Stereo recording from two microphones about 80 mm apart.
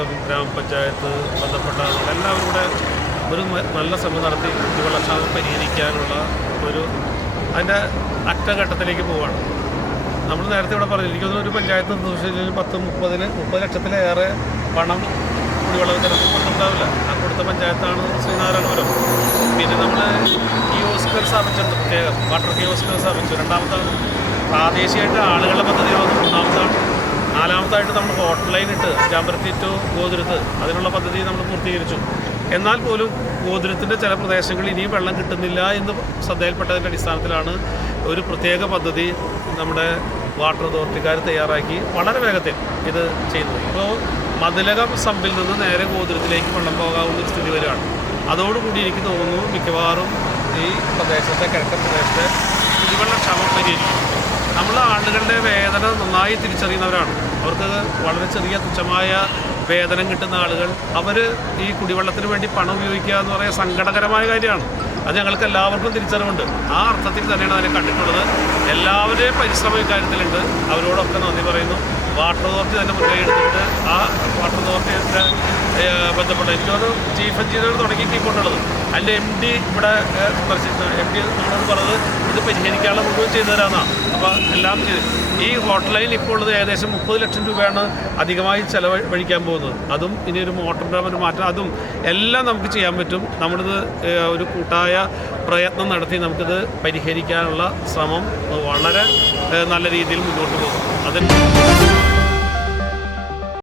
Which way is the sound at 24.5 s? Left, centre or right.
Centre.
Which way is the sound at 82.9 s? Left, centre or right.
Centre.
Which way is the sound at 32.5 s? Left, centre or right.
Centre.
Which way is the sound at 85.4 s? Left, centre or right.
Centre.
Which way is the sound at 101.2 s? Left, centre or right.
Centre.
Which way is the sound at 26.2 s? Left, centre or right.
Left.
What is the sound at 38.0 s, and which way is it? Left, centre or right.
Speech, centre.